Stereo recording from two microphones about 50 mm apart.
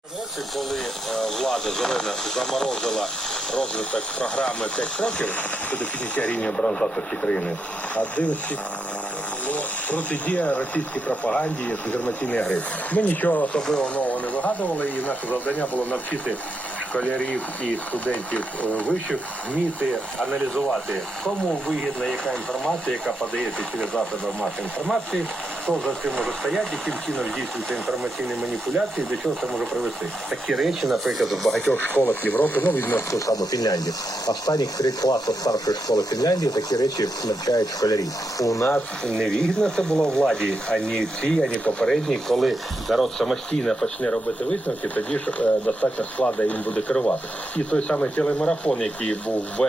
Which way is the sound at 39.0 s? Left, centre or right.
Centre.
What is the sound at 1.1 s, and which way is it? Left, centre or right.
Speech, centre.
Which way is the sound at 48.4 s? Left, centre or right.
Centre.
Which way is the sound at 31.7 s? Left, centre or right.
Left.